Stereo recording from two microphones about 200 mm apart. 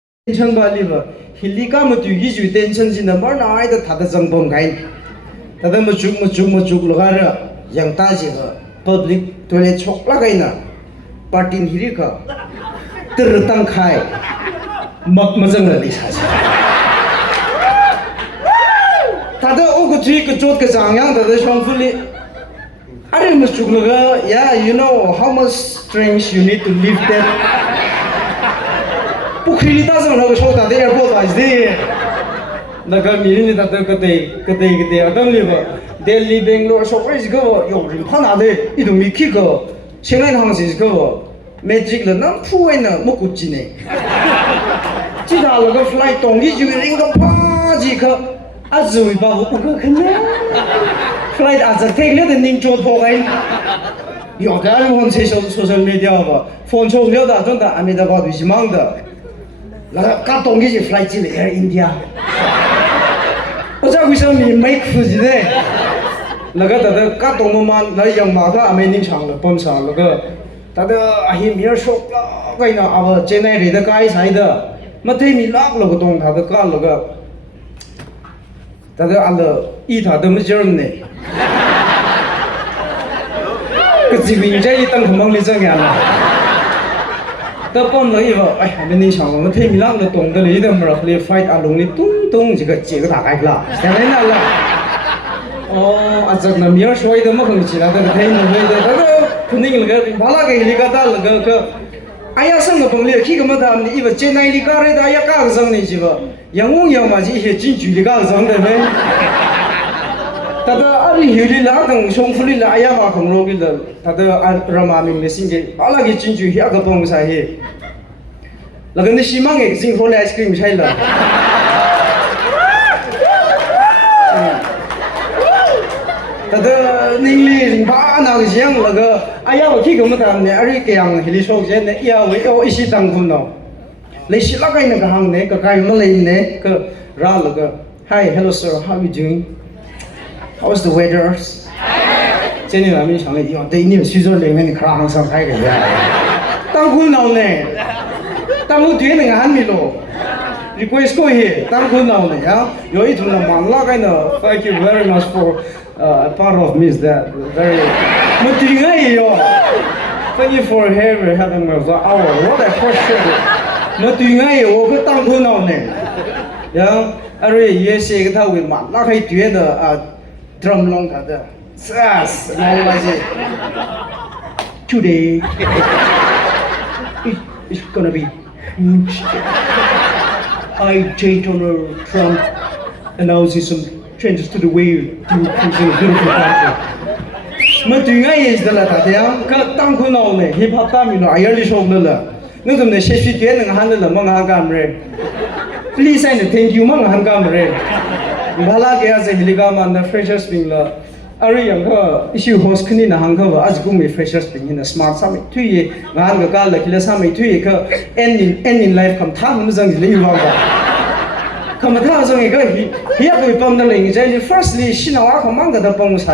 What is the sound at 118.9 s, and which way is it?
A man's voice, 60° left (ahead or behind).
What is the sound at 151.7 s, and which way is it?
A man's voice, 55° left (ahead or behind).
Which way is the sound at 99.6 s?
60° left (ahead or behind).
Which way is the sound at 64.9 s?
60° left (ahead or behind).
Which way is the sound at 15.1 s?
55° left (ahead or behind).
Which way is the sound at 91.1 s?
55° left (ahead or behind).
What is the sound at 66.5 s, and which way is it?
A man's voice, 60° left (ahead or behind).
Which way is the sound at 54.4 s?
55° left (ahead or behind).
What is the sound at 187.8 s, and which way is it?
A man's voice, 60° left (ahead or behind).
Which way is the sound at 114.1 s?
60° left (ahead or behind).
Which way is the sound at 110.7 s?
60° left (ahead or behind).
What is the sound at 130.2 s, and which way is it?
A man's voice, 60° left (ahead or behind).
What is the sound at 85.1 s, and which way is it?
A man's voice, 60° left (ahead or behind).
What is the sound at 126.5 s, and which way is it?
A man's voice, 60° left (ahead or behind).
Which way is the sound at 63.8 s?
60° left (ahead or behind).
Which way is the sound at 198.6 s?
60° left (ahead or behind).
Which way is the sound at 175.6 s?
50° right (ahead or behind).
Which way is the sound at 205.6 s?
60° left (ahead or behind).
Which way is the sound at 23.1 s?
55° left (ahead or behind).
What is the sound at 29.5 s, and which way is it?
A man's voice, 55° left (ahead or behind).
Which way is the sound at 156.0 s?
55° left (ahead or behind).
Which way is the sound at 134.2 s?
60° left (ahead or behind).